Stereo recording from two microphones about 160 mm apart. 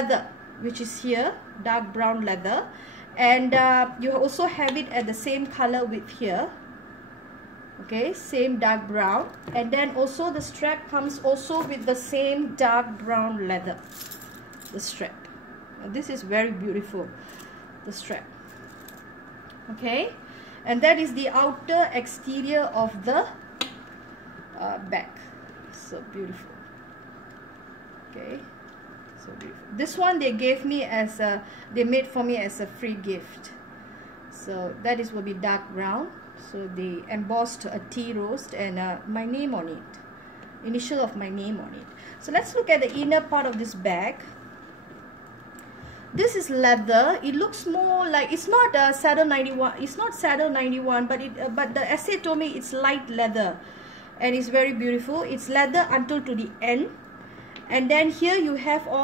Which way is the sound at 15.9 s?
50° right (ahead or behind).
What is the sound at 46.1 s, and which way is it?
A woman's voice, 45° right (ahead or behind).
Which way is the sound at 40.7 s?
55° right (ahead or behind).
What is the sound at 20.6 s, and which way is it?
A woman's voice, 45° right (ahead or behind).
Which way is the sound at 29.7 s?
50° right (ahead or behind).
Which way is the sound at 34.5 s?
50° right (ahead or behind).